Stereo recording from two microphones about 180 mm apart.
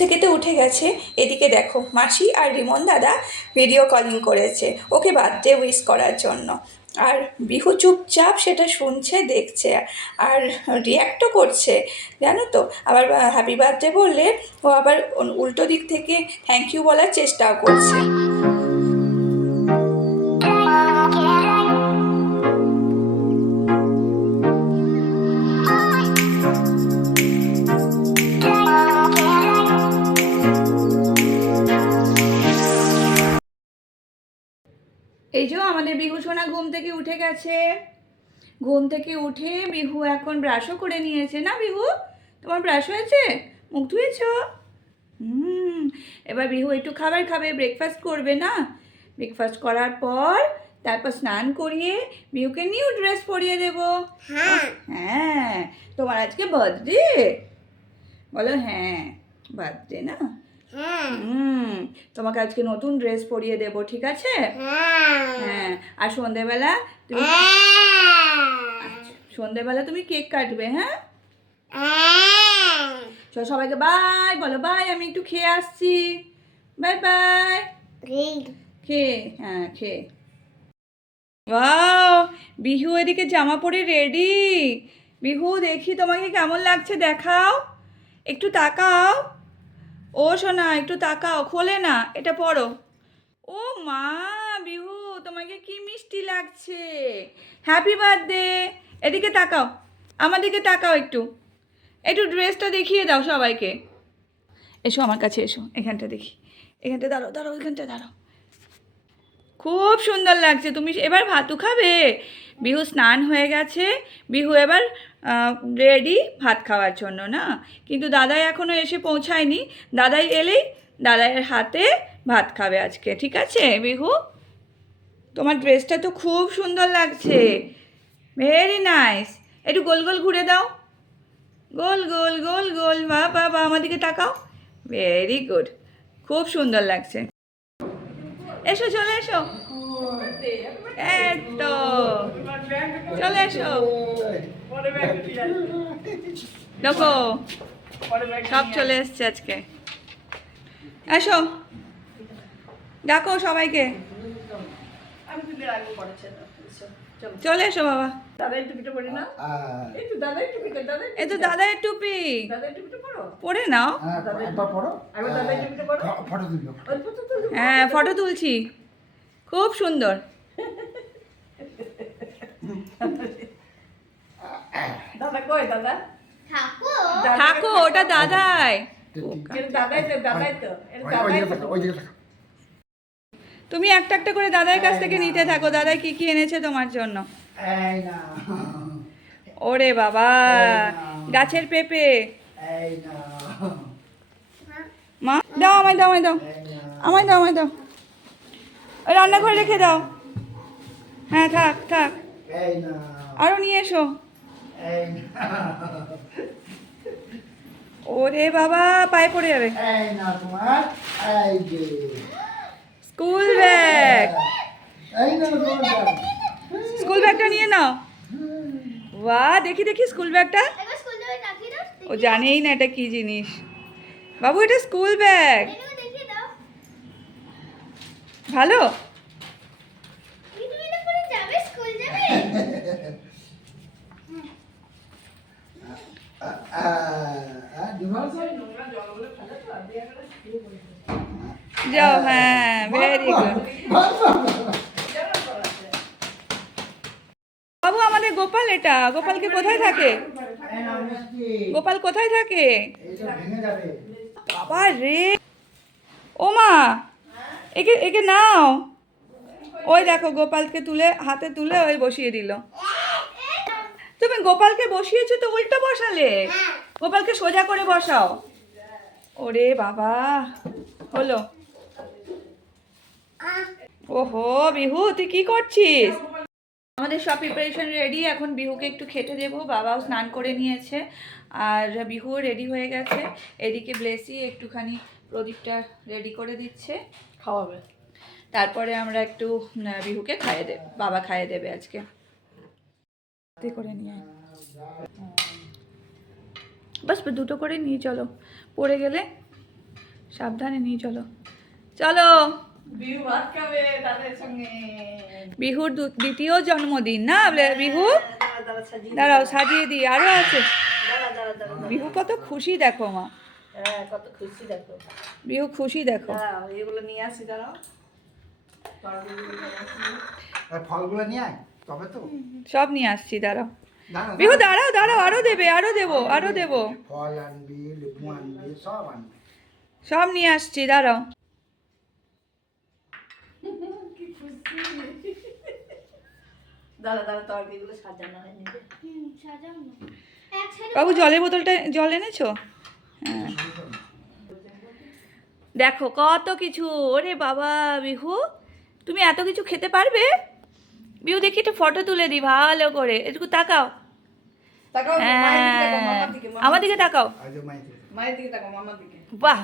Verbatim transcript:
থেকে তো উঠে গেছে, এদিকে দেখো মাসি আর রিমন দাদা ভিডিও কলিং করেছে ওকে বার্থডে উইশ করার জন্য। আর বিহু চুপচাপ সেটা শুনছে, দেখছে আর রিয়্যাক্টও করছে, জানো তো। আবার হ্যাপি বার্থডে বললে ও আবার উল্টো দিক থেকে থ্যাংক ইউ বলার চেষ্টাও করছে। এই যে আমাদের বিহু সোনা ঘুম থেকে উঠে গেছে। ঘুম থেকে উঠে বিহু এখন ব্রাশও করে নিয়েছে না বিহু? তোমার ব্রাশ হয়েছে, মুখ ধুয়েছ? হুম এবার বিহু একটু খাবার খাবে, ব্রেকফাস্ট করবে না। ব্রেকফাস্ট করার পর তারপর স্নান করিয়ে বিহুকে নিউ ড্রেস পরিয়ে দেব। হ্যাঁ হ্যাঁ তোমার আজকে বার্থডে? বলো হ্যাঁ বার্থডে না। হুম তোমাকে আজকে নতুন ড্রেস পরিয়ে দেবো, ঠিক আছে? হ্যাঁ আর সন্ধেবেলা তুমি সন্ধেবেলা তুমি কেক কাটবে। হ্যাঁ চলো সবাইকে বাই বলো। বাই, আমি একটু খেয়ে আসছি। Bye bye. খেয়ে হ্যাঁ খেয়ে। ওয়াও বিহু এদিকে জামা পরে রেডি। বিহু দেখি তোমাকে কেমন লাগছে, দেখাও একটু, তাকাও। ও সোনা একটু তাকাও, খোলে না, এটা পরো। ও মা বিহু তোমাকে কি মিষ্টি লাগছে। Happy birthday. এদিকে তাকাও, আমার দিকে তাকাও, একটু একটু ড্রেসটা দেখিয়ে দাও সবাইকে। এসো আমার কাছে এসো, এখানটা দেখি, এখানটা দাঁড়াও দাঁড়াও এখানটা দাঁড়াও। খুব সুন্দর লাগছে। তুমি এবার ভাতু খাবে? বিহু স্নান হয়ে গেছে, বিহু এবার রেডি ভাত খাওয়ার জন্য না। কিন্তু দাদাই এখনও এসে পৌঁছায়নি, দাদাই এলেই দাদাইয়ের হাতে ভাত খাবে আজকে, ঠিক আছে? বিহু তোমার ড্রেসটা তো খুব সুন্দর লাগছে, ভেরি নাইস। একটু গোল গোল ঘুরে দাও, গোল গোল গোল গোল। বা বাবা আমার দিকে তাকাও, ভেরি গুড, খুব সুন্দর লাগছে। এসো চলে এসো, তো চলে এসো। দেখো সব চলে এসছে আজকে। এসো ডাকো সবাইকে, চলে এসো বাবা। দাদাই টুপিটা পরে নাও। এই তো দাদাই টুপিটা, দাদা এই তো দাদাই টুপি, দাদাই টুপিটা পরো, পরে নাও। একবার পরো, একবার দাদাই টুপিটা পরো, ফটো তুলো। হ্যাঁ ফটো তুলছি, খুব সুন্দর। দাদা কই? দাদা থাকো থাকো, ওটা দাদাই। দাদাই তো দাদাই তো দাদাই তো। তুমি একটা একটা করে দাদার কাছ থেকে নিতে থাকো, দাদা কি কি এনেছে তোমার জন্য। ওরে বাবা, গাছের পেঁপে। মা দাও, আমায় দাও, আমায় দাও, আমায় দাও, আমায় দাও, ওই রান্নাঘরে রেখে দাও। হ্যাঁ থাক থাক, আরো নিয়ে এসো। ওরে বাবা, পায়ে পড়ে যাবে। স্কুল ব্যাগ, স্কুল ব্যাগটা নিয়ে নাও। বাহ, দেখি দেখি স্কুল ব্যাগটা। ও জানেই না এটা কি জিনিস। বাবু এটা স্কুল ব্যাগ, ভালো। যাও, হ্যাঁ ভেরি গুড। বাবু আমাদের গোপাল, এটা গোপালকে কোথায় থাকে? গোপাল কোথায় থাকে? বাবা রে, ও মা একে একে নাও। ওই দেখো গোপালকে তুলে হাতে তুলে ওই বসিয়ে দিল। তুমি গোপালকে বসিয়েছো তো উল্টো বসালে, গোপালকে সোজা করে বসাও। ওরে বাবা, হলো। ওহো বিহু, তুই কি করছিস? আমাদের সব প্রিপারেশন রেডি, এখন বিহুকে একটু খেতে দেবো। বাবাও স্নান করে নিয়েছে আর বিহুও রেডি হয়ে গেছে। এদিকে ব্লেসি একটুখানি প্রদীপটা রেডি করে দিচ্ছে, খাওয়াবে। তারপরে আমরা একটু বিহুকে খাইয়ে দেব, বাবা খাইয়ে দেবে আজকে। করে নিয়ে বাস, দুটো করে নিয়ে চলো, পড়ে গেলে সাবধানে নিয়ে চলো। চলো, বিহু ভাত খাবে দাদার সঙ্গে। বিহুর দ্বিতীয় জন্মদিন না বিহু? দাঁড়াও সাজিয়ে দিই, আরো আছে। বিহু কত খুশি দেখো মা, কত খুশি দেখো বিহু, খুশি দেখো। এগুলো নিয়ে আসি, দাঁড়াও ফলগুলো নিয়ে আয়, তবে তো সব নিয়ে আসছি। দাঁড়াও বিহু, দাঁড়াও দাঁড়াও, আরো দেবে, আরো দেবো, আরো দেবো। ফল আনবি, লেবু আনবি, সব আনবি, সব নিয়ে আসছি। দাঁড়াও, বাবু জলের বোতলটা, জল এনেছো? হ্যাঁ দেখো কত কিছু। ওরে বাবা বিহু, তুমি এত কিছু খেতে পারবে? বিহু দেখি একটা ফটো তুলে দিই ভালো করে, একটু তাকাও। আমার দিকে তাকাও। বাহ,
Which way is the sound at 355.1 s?
5° right (ahead or behind).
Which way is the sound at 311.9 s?
10° right (ahead or behind).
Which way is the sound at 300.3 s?
5° right (ahead or behind).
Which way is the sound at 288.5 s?
Centre (ahead or behind).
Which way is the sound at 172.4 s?
10° left (ahead or behind).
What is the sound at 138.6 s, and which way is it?
A woman's voice, 10° left (ahead or behind).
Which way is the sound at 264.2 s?
5° right (ahead or behind).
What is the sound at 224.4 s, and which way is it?
A woman's voice, 5° left (ahead or behind).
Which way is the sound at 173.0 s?
10° left (ahead or behind).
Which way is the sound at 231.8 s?
45° left (ahead or behind).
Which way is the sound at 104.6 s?
25° left (ahead or behind).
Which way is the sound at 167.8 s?
Centre (ahead or behind).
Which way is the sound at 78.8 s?
15° right (ahead or behind).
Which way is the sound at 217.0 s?
Centre (ahead or behind).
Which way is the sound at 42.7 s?
10° right (ahead or behind).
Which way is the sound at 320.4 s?
5° right (ahead or behind).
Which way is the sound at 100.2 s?
Centre (ahead or behind).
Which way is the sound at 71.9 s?
5° left (ahead or behind).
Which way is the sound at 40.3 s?
5° right (ahead or behind).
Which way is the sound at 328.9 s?
Centre (ahead or behind).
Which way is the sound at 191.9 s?
5° right (ahead or behind).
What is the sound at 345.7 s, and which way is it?
A woman's voice, 5° right (ahead or behind).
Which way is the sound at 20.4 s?
Centre (ahead or behind).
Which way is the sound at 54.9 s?
20° right (ahead or behind).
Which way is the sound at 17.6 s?
Centre (ahead or behind).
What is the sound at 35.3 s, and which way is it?
A woman's voice, 20° right (ahead or behind).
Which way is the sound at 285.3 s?
25° right (ahead or behind).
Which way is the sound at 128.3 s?
15° left (ahead or behind).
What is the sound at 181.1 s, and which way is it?
Speech, 10° left (ahead or behind).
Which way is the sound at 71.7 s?
10° left (ahead or behind).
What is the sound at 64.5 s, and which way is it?
Speech, 10° left (ahead or behind).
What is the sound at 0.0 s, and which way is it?
A woman's voice, 30° left (ahead or behind).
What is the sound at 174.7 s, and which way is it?
Dog, centre (ahead or behind).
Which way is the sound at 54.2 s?
Centre (ahead or behind).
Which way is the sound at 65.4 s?
10° right (ahead or behind).